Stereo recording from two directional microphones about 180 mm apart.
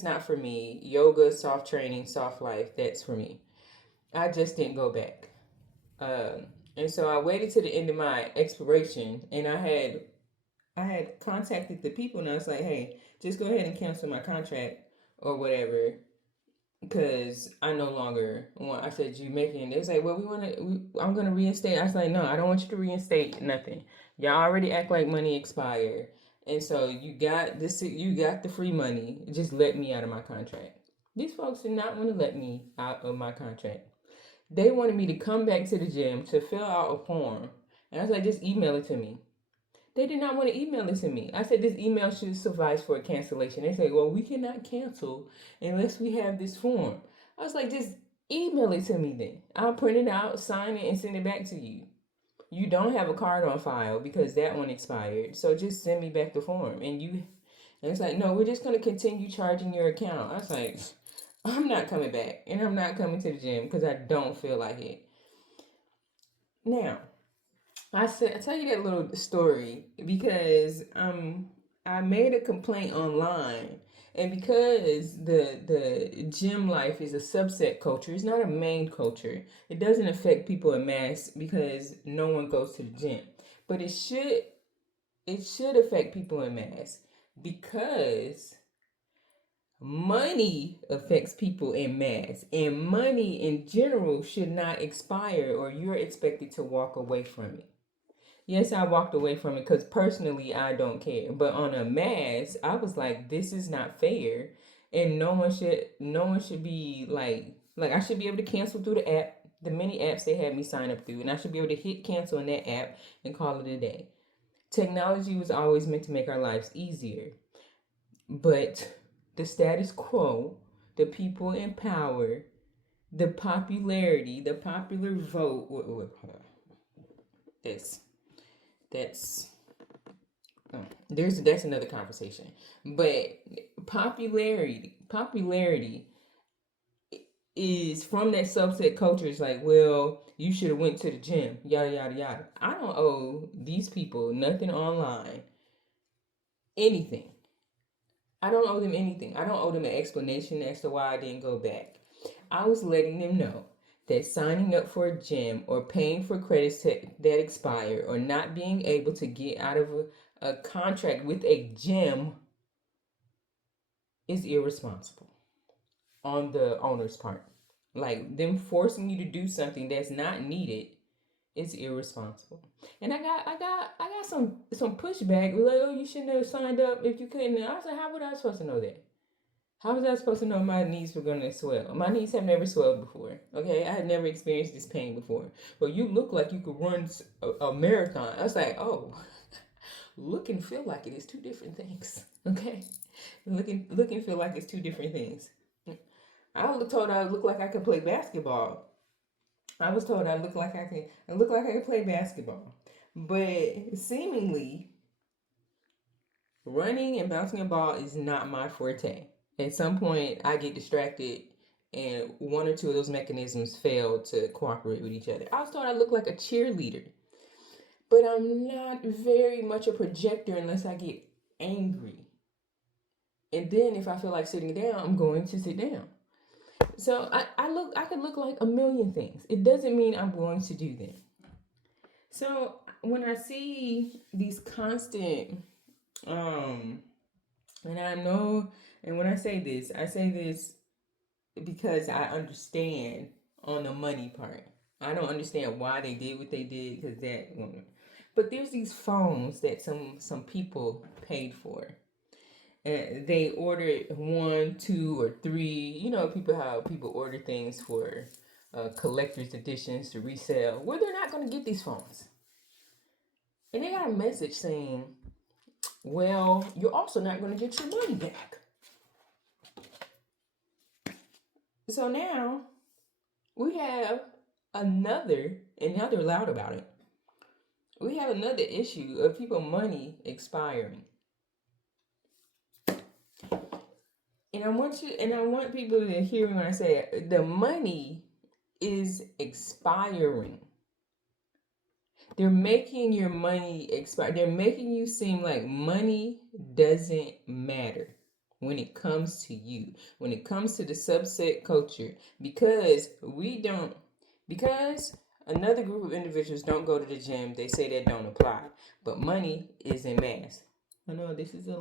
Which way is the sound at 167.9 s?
30° left (ahead or behind).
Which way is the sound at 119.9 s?
25° left (ahead or behind).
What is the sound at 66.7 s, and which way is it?
Speech, 35° left (ahead or behind).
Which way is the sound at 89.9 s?
30° left (ahead or behind).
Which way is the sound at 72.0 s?
35° left (ahead or behind).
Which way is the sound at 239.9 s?
40° left (ahead or behind).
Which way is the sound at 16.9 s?
35° left (ahead or behind).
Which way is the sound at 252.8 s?
40° left (ahead or behind).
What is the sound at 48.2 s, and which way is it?
Speech, 25° left (ahead or behind).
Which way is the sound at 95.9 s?
30° left (ahead or behind).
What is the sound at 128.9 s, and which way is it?
Speech, 35° left (ahead or behind).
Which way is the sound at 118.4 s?
30° left (ahead or behind).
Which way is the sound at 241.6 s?
35° left (ahead or behind).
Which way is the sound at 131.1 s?
30° left (ahead or behind).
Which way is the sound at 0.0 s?
35° left (ahead or behind).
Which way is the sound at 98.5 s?
30° left (ahead or behind).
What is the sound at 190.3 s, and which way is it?
Speech, 35° left (ahead or behind).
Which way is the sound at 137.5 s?
30° left (ahead or behind).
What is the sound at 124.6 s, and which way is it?
Speech, 40° left (ahead or behind).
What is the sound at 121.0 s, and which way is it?
Speech, 30° left (ahead or behind).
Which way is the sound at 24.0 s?
10° left (ahead or behind).